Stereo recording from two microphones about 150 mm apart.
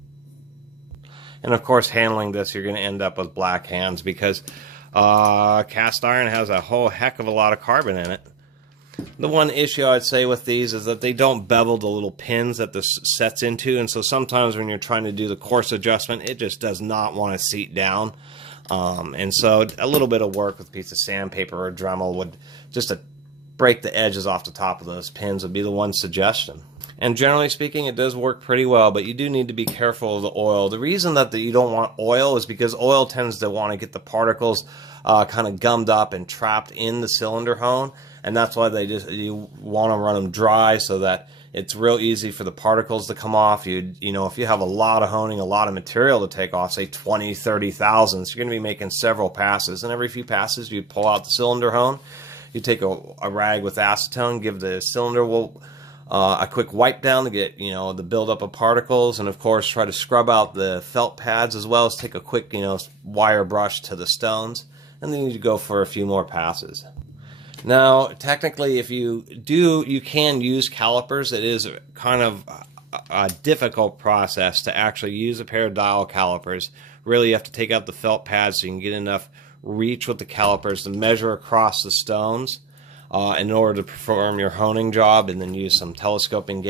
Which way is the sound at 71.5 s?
50° right (ahead or behind).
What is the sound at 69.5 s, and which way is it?
Speech, 45° right (ahead or behind).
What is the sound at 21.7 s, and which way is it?
Speech, 25° right (ahead or behind).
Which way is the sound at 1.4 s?
25° right (ahead or behind).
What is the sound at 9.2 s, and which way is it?
Speech, 50° right (ahead or behind).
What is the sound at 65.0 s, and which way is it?
Speech, 25° right (ahead or behind).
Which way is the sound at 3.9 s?
55° right (ahead or behind).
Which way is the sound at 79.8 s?
45° right (ahead or behind).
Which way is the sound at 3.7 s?
30° right (ahead or behind).